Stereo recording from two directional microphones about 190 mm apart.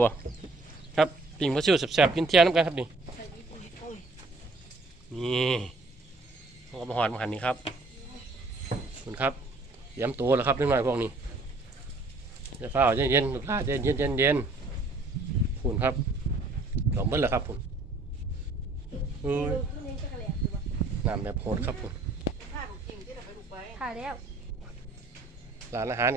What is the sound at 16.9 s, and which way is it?
Speech, 15° right (ahead or behind).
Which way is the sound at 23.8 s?
5° right (ahead or behind).